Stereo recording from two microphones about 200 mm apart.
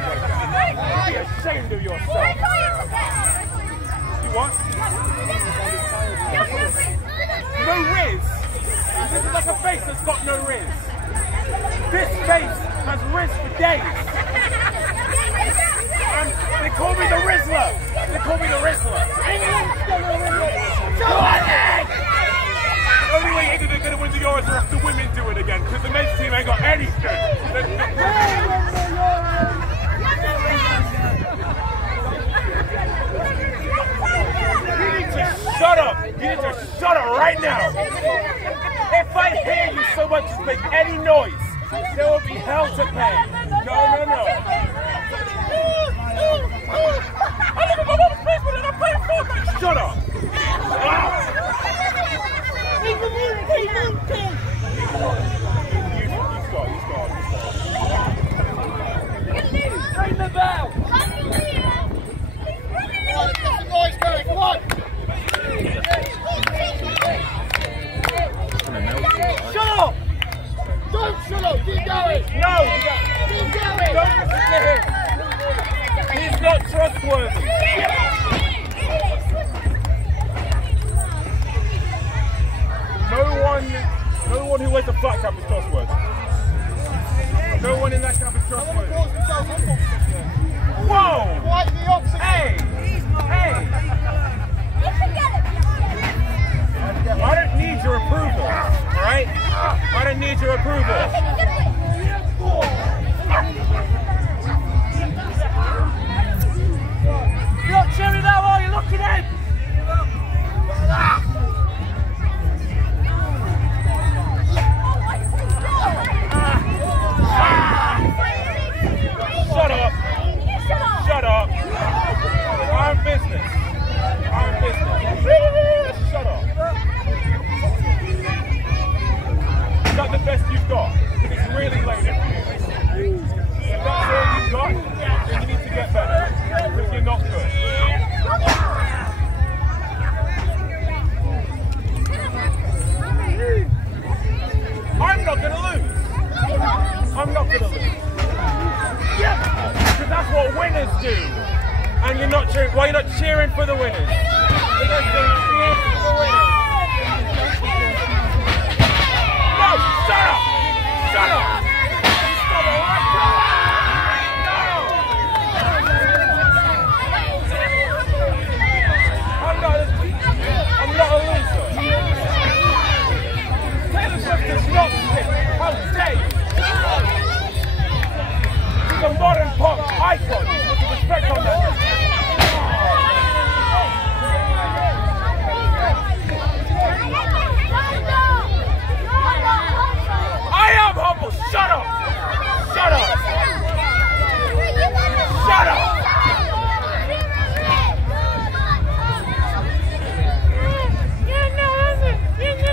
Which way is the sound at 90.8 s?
Centre (ahead or behind).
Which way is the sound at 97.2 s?
10° right (ahead or behind).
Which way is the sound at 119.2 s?
Centre (ahead or behind).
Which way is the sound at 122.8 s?
Centre (ahead or behind).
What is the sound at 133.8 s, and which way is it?
Run, 5° left (ahead or behind).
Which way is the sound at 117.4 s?
5° left (ahead or behind).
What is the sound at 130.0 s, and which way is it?
Music, centre (ahead or behind).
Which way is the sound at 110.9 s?
5° left (ahead or behind).